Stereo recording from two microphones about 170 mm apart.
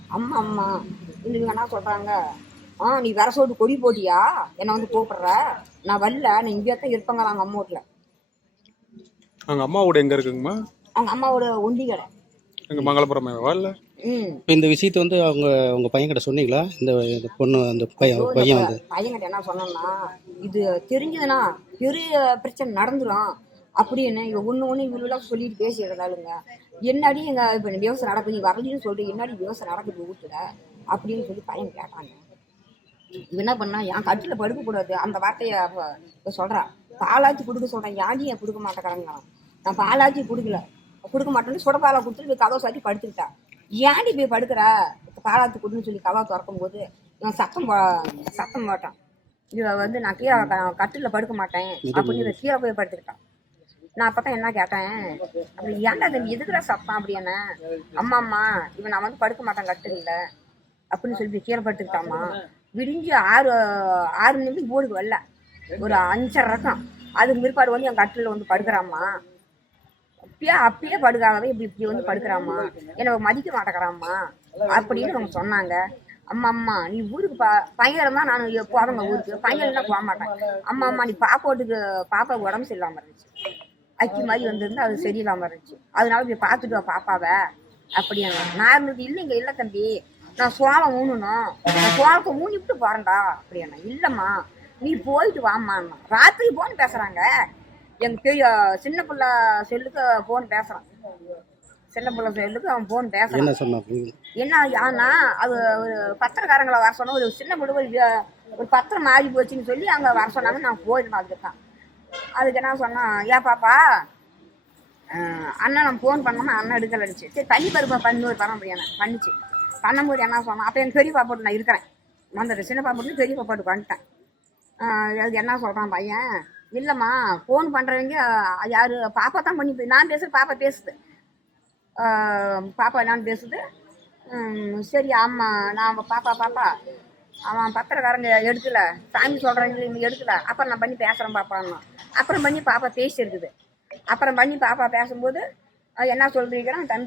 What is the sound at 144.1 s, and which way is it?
A woman's voice, 15° right (ahead or behind).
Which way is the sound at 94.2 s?
Centre (ahead or behind).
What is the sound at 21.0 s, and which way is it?
A woman's voice, 25° right (ahead or behind).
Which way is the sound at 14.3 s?
45° right (ahead or behind).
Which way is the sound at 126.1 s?
20° right (ahead or behind).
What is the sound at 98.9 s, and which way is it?
A woman's voice, 10° right (ahead or behind).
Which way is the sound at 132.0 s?
5° right (ahead or behind).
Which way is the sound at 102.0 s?
10° right (ahead or behind).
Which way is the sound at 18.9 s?
30° right (ahead or behind).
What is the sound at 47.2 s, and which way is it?
A woman's voice, 30° right (ahead or behind).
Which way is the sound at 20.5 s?
30° right (ahead or behind).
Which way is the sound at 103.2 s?
50° right (ahead or behind).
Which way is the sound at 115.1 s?
5° right (ahead or behind).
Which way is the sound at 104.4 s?
5° right (ahead or behind).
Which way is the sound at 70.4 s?
10° right (ahead or behind).